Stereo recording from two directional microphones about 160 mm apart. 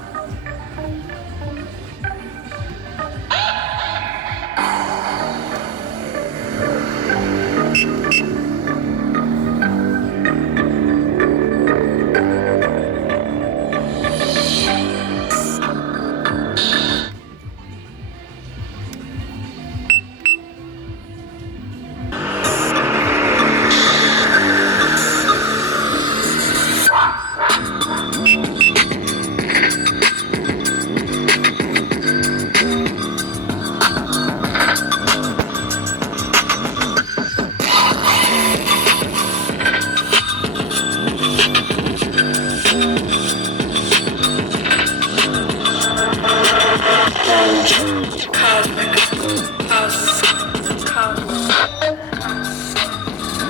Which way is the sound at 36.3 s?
15° right (ahead or behind).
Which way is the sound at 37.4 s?
35° right (ahead or behind).